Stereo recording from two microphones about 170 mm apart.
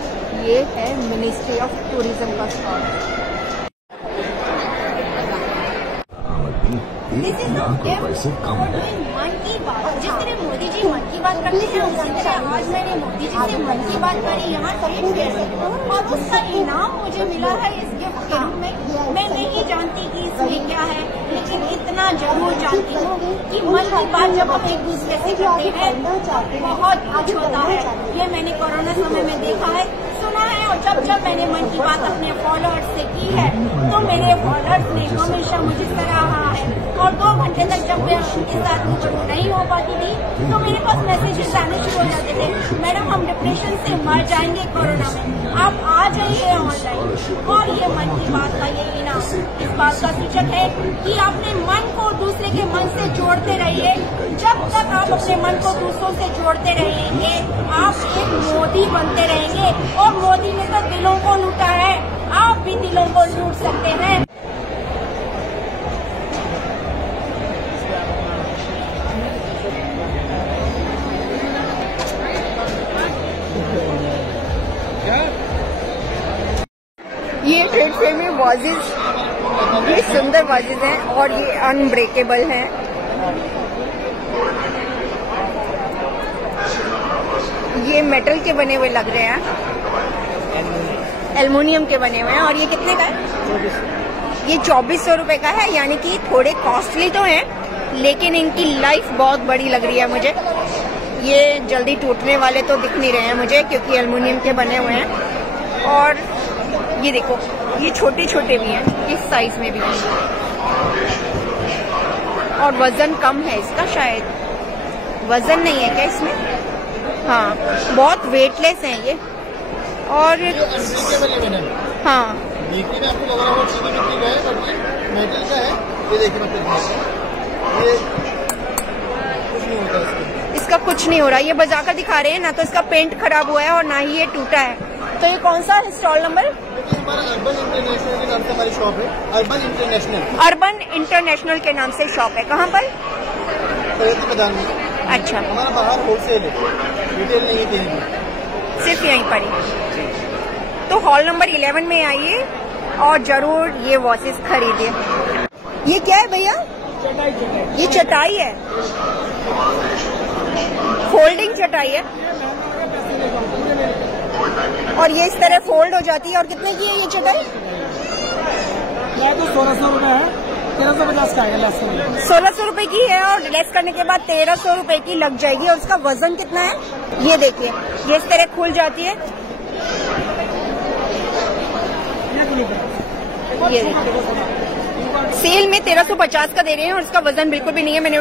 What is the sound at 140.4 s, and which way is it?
A woman's voice, 5° right (ahead or behind).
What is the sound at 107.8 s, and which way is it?
Speech, 15° left (ahead or behind).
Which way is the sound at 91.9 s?
15° right (ahead or behind).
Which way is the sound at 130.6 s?
Centre (ahead or behind).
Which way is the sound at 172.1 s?
15° right (ahead or behind).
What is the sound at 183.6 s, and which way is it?
A woman's voice, 10° right (ahead or behind).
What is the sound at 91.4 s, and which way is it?
A woman's voice, 25° right (ahead or behind).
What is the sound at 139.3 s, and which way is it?
A woman's voice, 20° right (ahead or behind).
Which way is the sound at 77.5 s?
25° right (ahead or behind).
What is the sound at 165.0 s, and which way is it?
A woman's voice, 15° right (ahead or behind).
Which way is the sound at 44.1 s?
10° right (ahead or behind).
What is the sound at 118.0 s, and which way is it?
A woman's voice, centre (ahead or behind).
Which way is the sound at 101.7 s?
Centre (ahead or behind).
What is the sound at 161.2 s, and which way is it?
A woman's voice, 10° right (ahead or behind).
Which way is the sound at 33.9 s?
10° right (ahead or behind).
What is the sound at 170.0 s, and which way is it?
Speech, 35° right (ahead or behind).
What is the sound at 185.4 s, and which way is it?
A woman's voice, 5° right (ahead or behind).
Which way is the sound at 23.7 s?
10° right (ahead or behind).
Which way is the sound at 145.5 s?
20° right (ahead or behind).